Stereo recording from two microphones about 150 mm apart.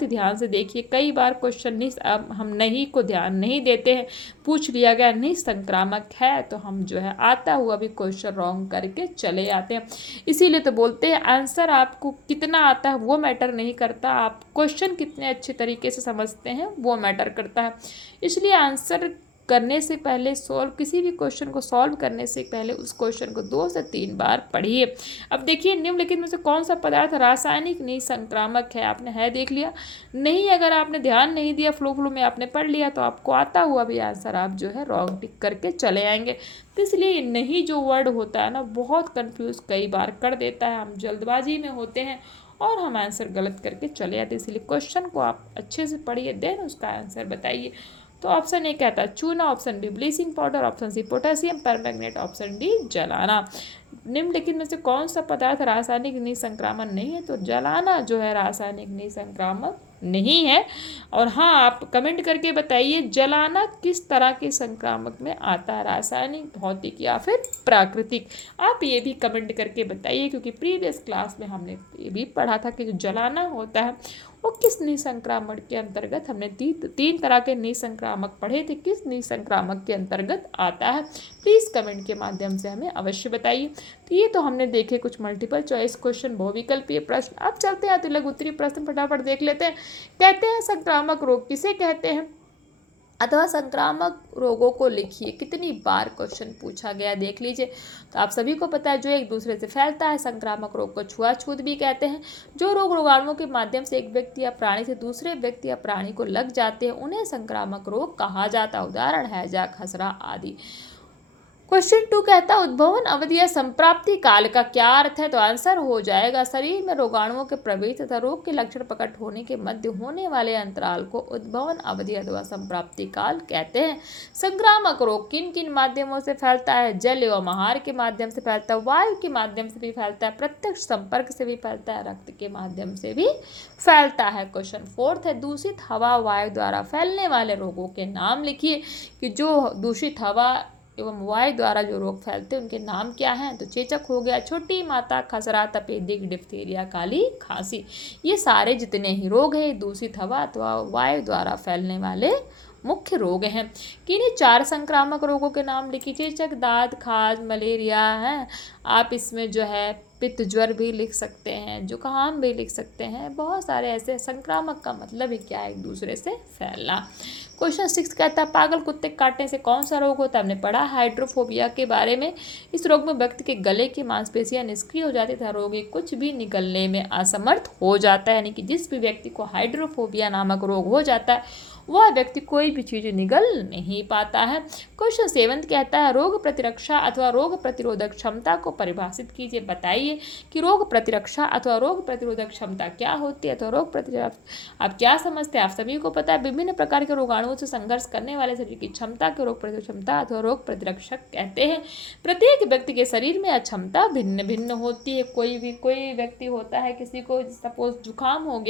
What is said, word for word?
ध्यान से देखिए। कई बार क्वेश्चन नहीं हम नहीं को ध्यान नहीं देते हैं, पूछ लिया गया नहीं संक्रामक है तो हम जो है आता हुआ भी क्वेश्चन रॉन्ग करके चले आते हैं। इसीलिए तो बोलते हैं आंसर आपको कितना आता है वो मैटर नहीं करता, आप क्वेश्चन कितने अच्छे तरीके से समझते हैं वो मैटर करता है। इसलिए आंसर करने से पहले सॉल्व किसी भी क्वेश्चन को सॉल्व करने से पहले उस क्वेश्चन को दो से तीन बार पढ़िए। अब देखिए निम्नलिखित में से कौन सा पदार्थ रासायनिक नहीं संक्रामक है, आपने है देख लिया नहीं, अगर आपने ध्यान नहीं दिया फ्लो फ्लो में आपने पढ़ लिया तो आपको आता हुआ भी आंसर आप जो है रॉन्ग टिक करके चले आएंगे। तो इसलिए नहीं जो वर्ड होता है ना बहुत कन्फ्यूज कई बार कर देता है, हम जल्दबाजी में होते हैं और हम आंसर गलत करके चले आते। इसलिए क्वेश्चन को आप अच्छे से पढ़िए देन उसका आंसर बताइए। तो ऑप्शन ए कहता है चूना, option B bleaching powder, option C potassium permanganate, option D जलाना। निम्नलिखित में से कौन सा पदार्थ रासायनिक नहीं संक्रामक नहीं है, तो जलाना जो है रासायनिक नहीं संक्रामक नहीं है। और हाँ आप कमेंट करके बताइए जलाना किस तरह के संक्रामक में आता है, रासायनिक, भौतिक या फिर प्राकृतिक। आप ये भी कमेंट करके बताइए क्योंकि प्रीवियस क्लास में हमने ये भी पढ़ा था कि जो जलाना होता है वो किस निसंक्रामक के अंतर्गत, हमने ती, तीन तरह के निसंक्रामक पढ़े थे, किस निसंक्रामक के अंतर्गत आता है। प्लीज़ कमेंट के माध्यम से हमें अवश्य बताइए। तो ये तो हमने देखे कुछ मल्टीपल चॉइस क्वेश्चन, बहुविकल्पीय प्रश्न। अब चलते हैं अतिलघु उत्तरीय प्रश्न, फटाफट देख लेते हैं। कहते हैं संक्रामक रोग किसे कहते हैं अथवा संक्रामक रोगों को लिखिए। कितनी बार क्वेश्चन पूछा गया देख लीजिए। तो आप सभी को पता है जो एक दूसरे से फैलता है संक्रामक रोग को छुआछूत भी कहते हैं। जो रोग रोगाणुओं के माध्यम से एक व्यक्ति या प्राणी से दूसरे व्यक्ति या प्राणी को लग जाते हैं उन्हें संक्रामक रोग कहा जाता है। उदाहरण हैजा, खसरा आदि। क्वेश्चन टू कहता है उद्भवन अवधि या संप्राप्ति काल का क्या अर्थ है, तो आंसर हो जाएगा शरीर में रोगाणुओं के प्रवेश तथा रोग के लक्षण प्रकट होने के मध्य होने वाले अंतराल को उद्भवन अवधि अथवा संप्राप्ति काल कहते हैं। संक्रामक रोग किन किन माध्यमों से फैलता है, जल एवं आहार के माध्यम से फैलता है, वायु के माध्यम से भी फैलता है, प्रत्यक्ष संपर्क से भी फैलता है, रक्त के माध्यम से भी फैलता है। क्वेश्चन फोर्थ है दूषित हवा वायु द्वारा फैलने वाले रोगों के नाम लिखिए कि जो दूषित हवा एवं वायु द्वारा जो रोग फैलते हैं उनके नाम क्या हैं, तो चेचक हो गया, छोटी माता, खसरा, तपेदिक, डिप्थीरिया, काली खांसी। ये सारे जितने ही रोग हैं दूषित हवा अथवा वायु द्वारा फैलने वाले मुख्य रोग हैं। किन्हीं चार संक्रामक रोगों के नाम लिखिए, चेचक, दाद, खाज, मलेरिया है। आप इसमें जो है पित्त ज्वर भी लिख सकते हैं, जुकाम भी लिख सकते हैं। बहुत सारे ऐसे संक्रामक का मतलब ही क्या है, एक दूसरे से फैलना। क्वेश्चन सिक्स कहता है पागल कुत्ते काटने से कौन सा रोग होता है, हमने पढ़ा हाइड्रोफोबिया के बारे में। इस रोग में व्यक्ति के गले की मांसपेशियां निष्क्रिय हो जाती है, रोगी कुछ भी निगलने में असमर्थ हो जाता है। यानी कि जिस भी व्यक्ति को हाइड्रोफोबिया नामक रोग हो जाता है वह व्यक्ति कोई भी चीज़ निगल नहीं पाता है। क्वेश्चन सेवंथ कहता है रोग प्रतिरक्षा अथवा रोग प्रतिरोधक क्षमता को परिभाषित कीजिए। बताइए कि रोग प्रतिरक्षा अथवा रोग प्रतिरोधक क्षमता क्या होती है, तो रोग प्रतिरक्षा आप क्या समझते हैं, आप सभी को पता है विभिन्न प्रकार के रोगाणुओं से संघर्ष करने वाले शरीर की क्षमता के रोग प्रतिरोधक क्षमता अथवा रोग प्रतिरक्षक कहते हैं। प्रत्येक व्यक्ति के शरीर में क्षमता भिन्न भिन्न होती है। कोई भी कोई व्यक्ति होता है, किसी को सपोज जुकाम हो गया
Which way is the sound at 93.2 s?
20° left (ahead or behind).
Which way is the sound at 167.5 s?
30° left (ahead or behind).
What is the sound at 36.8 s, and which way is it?
Speech, 40° left (ahead or behind).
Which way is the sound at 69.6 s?
40° left (ahead or behind).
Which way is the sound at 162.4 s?
30° left (ahead or behind).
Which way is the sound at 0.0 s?
35° left (ahead or behind).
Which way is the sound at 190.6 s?
25° left (ahead or behind).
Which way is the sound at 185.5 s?
30° left (ahead or behind).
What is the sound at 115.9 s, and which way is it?
A woman's voice, 25° left (ahead or behind).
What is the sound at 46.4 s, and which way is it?
A woman's voice, 40° left (ahead or behind).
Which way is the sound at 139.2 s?
15° left (ahead or behind).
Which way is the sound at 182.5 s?
15° left (ahead or behind).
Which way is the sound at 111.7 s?
15° left (ahead or behind).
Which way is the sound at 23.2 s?
30° left (ahead or behind).